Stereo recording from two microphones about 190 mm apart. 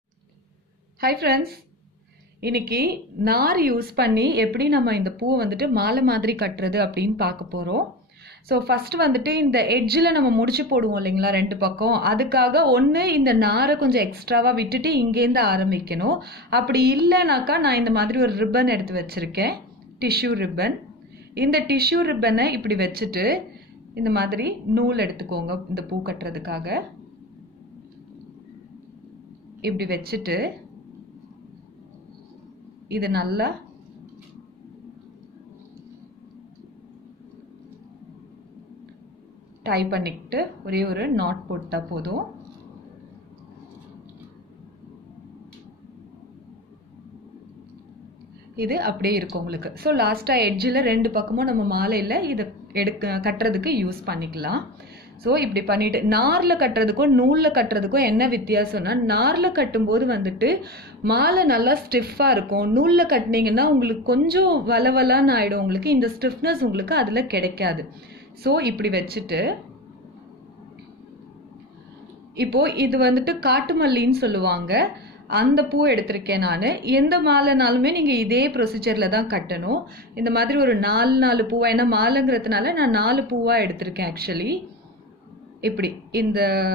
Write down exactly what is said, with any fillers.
Hi friends, இன்னைக்கு நார் use பண்ணி எப்படி நம்ம இந்த பூ வந்துட்டு மாலை மாதிரி கட்டுறது அப்படினு பார்க்க போறோம். சோ ஃபர்ஸ்ட் வந்துட்டு இந்த எட்ஜ்ல நம்ம முடிச்சு போடுவோம் இல்லைங்களா ரெண்டு பக்கம். அதுக்காக ஒன்னு இந்த நாரை கொஞ்சம் எக்ஸ்ட்ராவா விட்டுட்டு இங்க இருந்து ஆரம்பிக்கணும். அப்படி இல்லனாக்கா நான் இந்த மாதிரி ஒரு ரிப்பன் எடுத்து வச்சிருக்கேன். Tissue ribbon. இந்த டிஷ்யூ ரிப்பனை இப்படி வச்சிட்டு இந்த மாதிரி நூல் எடுத்துக்கோங்க இந்த பூ கட்டுறதுக்காக. இப்படி வச்சிட்டு இது நல்லா டை பண்ணிட்டு ஒரே ஒரு நாட் போட்டா போதும். இது அப்படியே இருக்கும் உங்களுக்கு. ஸோ லாஸ்டா எட்ஜில் ரெண்டு பக்கமும் நம்ம மாலையில் இதை எடுக்க கட்டுறதுக்கு யூஸ் பண்ணிக்கலாம். ஸோ இப்படி பண்ணிட்டு நார்ல கட்டுறதுக்கும் நூல்ல கட்டுறதுக்கும் என்ன வித்தியாசம்னா நார்ல கட்டும்போது வந்துட்டு மாலை நல்லா ஸ்டிஃபா இருக்கும். நூல்ல கட்டினீங்கன்னா உங்களுக்கு கொஞ்சம் வளவலான்னு ஆயிடும். உங்களுக்கு இந்த ஸ்டிஃப்னஸ் உங்களுக்கு அதுல கிடைக்காது. ஸோ இப்படி வச்சுட்டு இப்போ இது வந்துட்டு காட்டு மல்லின்னு சொல்லுவாங்க. அந்த பூ எடுத்திருக்கேன் நான். எந்த மாலைனாலுமே நீங்க இதே ப்ரொசீஜர்ல தான் கட்டணும். இந்த மாதிரி ஒரு நாலு நாலு பூவா, ஏன்னா மாலைங்கிறதுனால நான் நாலு பூவா எடுத்திருக்கேன் ஆக்சுவலி. இப்படி இந்த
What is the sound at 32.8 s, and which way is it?
A woman's voice, 55° right (ahead or behind).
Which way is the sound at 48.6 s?
55° right (ahead or behind).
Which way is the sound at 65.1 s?
55° right (ahead or behind).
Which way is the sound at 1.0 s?
55° right (ahead or behind).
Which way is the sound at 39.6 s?
55° right (ahead or behind).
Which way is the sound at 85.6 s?
55° right (ahead or behind).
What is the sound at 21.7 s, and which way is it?
A woman's voice, 55° right (ahead or behind).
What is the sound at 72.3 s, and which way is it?
A woman's voice, 60° right (ahead or behind).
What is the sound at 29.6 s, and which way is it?
A woman's voice, 55° right (ahead or behind).